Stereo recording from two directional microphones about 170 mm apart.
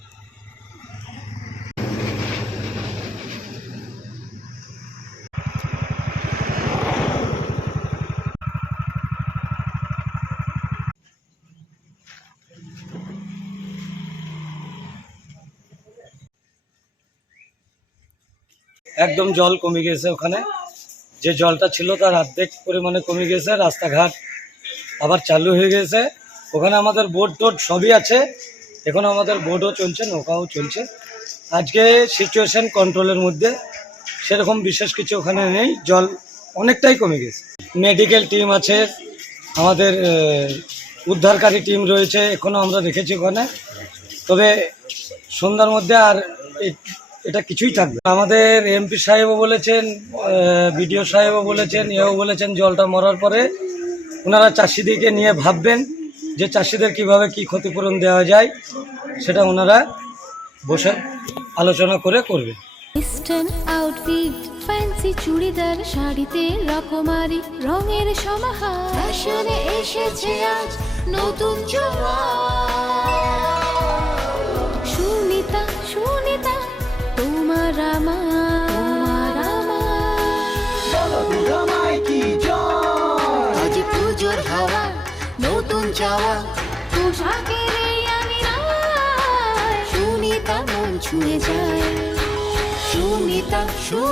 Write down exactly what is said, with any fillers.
একদম জল কমে গেছে, ওখানে যে জলটা ছিল তার অর্ধেক পরিমাণে কমে গেছে, রাস্তাঘাট আবার চালু হয়ে গেছে। ওখানে আমাদের বোট টোট সবই আছে, এখন আমাদের বোটও চলছে, নৌকাও চলছে। আজকে সিচুয়েশন কন্ট্রোলের মধ্যে, সেরকম বিশেষ কিছু ওখানে নেই, জল অনেকটাই কমে গেছে। মেডিকেল টিম আছে, আমাদের উদ্ধারকারী টিম রয়েছে, এখনও আমরা রেখেছি ওখানে। তবে সন্ধ্যার মধ্যে আর এটা কিছুই থাকবে। আমাদের এমপি সাহেবও বলেছেন, বিডিও সাহেবও বলেছেন, এও বলেছেন জলটা মরার পরে ওনারা চাষিদেরকে নিয়ে ভাববেন যে চাষিদের কিভাবে কি ক্ষতিপূরণ দেওয়া যায়, সেটা ওনারা বসে আলোচনা করে করবে। ইস্টার্ন আউটফিট ফ্যান্সি চুড়িদার শাড়িতে রকমারি রঙের সমাহার, ফ্যাশনে এসেছে আজ নতুন সুনিতা সুনিতা তোমার আমার আজ পুজোর হাওয়া নতুন চাওয়া পোশাকের সুনিতা মন ছুঁয়ে যায় সুনিতা।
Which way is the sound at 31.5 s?
30° right (ahead or behind).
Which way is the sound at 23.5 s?
15° right (ahead or behind).